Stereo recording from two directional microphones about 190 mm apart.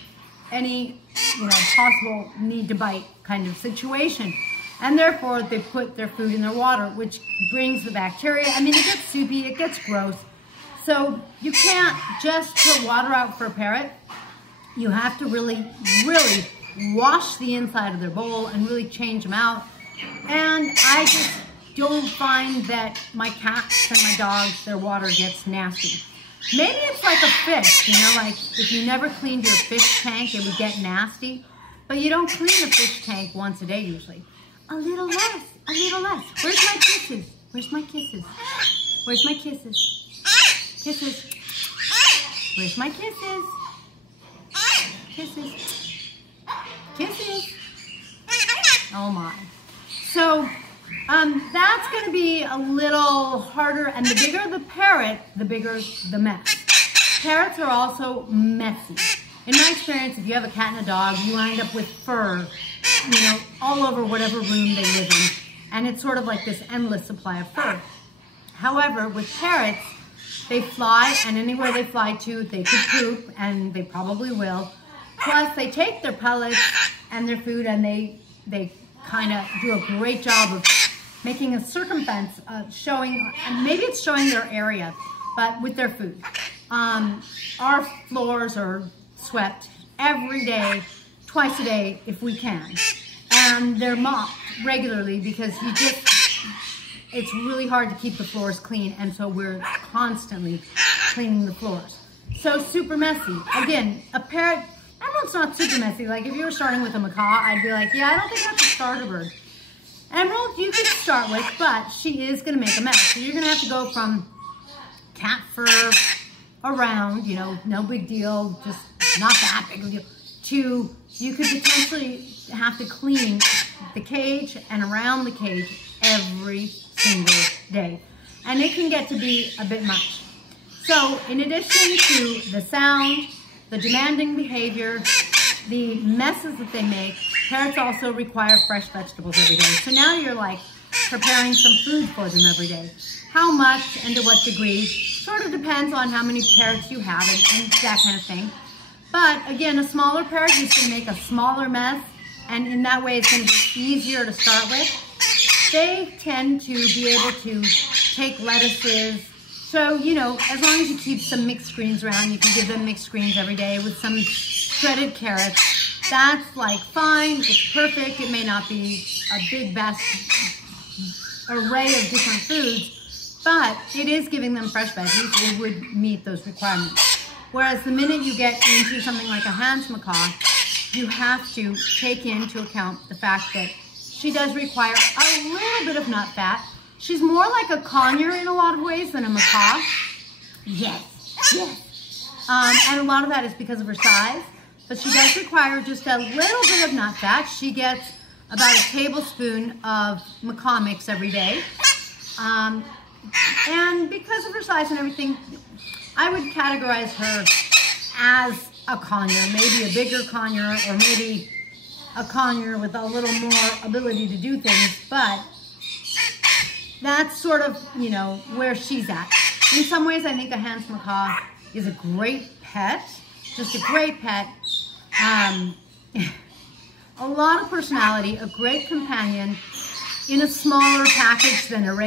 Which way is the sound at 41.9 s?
Centre (ahead or behind).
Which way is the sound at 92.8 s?
5° right (ahead or behind).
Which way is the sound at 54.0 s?
5° right (ahead or behind).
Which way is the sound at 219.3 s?
20° left (ahead or behind).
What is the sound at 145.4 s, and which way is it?
A child's voice, 5° left (ahead or behind).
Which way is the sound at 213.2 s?
25° left (ahead or behind).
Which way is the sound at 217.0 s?
Centre (ahead or behind).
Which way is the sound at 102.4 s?
5° left (ahead or behind).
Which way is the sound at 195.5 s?
Centre (ahead or behind).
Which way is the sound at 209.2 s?
25° left (ahead or behind).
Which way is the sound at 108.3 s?
5° right (ahead or behind).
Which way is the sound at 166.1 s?
Centre (ahead or behind).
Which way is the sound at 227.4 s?
5° left (ahead or behind).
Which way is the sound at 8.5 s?
20° left (ahead or behind).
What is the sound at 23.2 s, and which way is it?
Speech, 5° left (ahead or behind).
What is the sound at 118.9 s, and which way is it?
Duck, 5° right (ahead or behind).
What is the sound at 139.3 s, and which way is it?
Speech, 5° right (ahead or behind).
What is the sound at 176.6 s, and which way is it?
Speech, 5° left (ahead or behind).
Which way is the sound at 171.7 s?
10° left (ahead or behind).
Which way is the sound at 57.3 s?
5° left (ahead or behind).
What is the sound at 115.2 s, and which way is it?
Speech, 5° left (ahead or behind).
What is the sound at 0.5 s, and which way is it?
Speech, 10° left (ahead or behind).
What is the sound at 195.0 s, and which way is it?
Speech, 25° left (ahead or behind).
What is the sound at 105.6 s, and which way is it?
A woman's voice, 5° right (ahead or behind).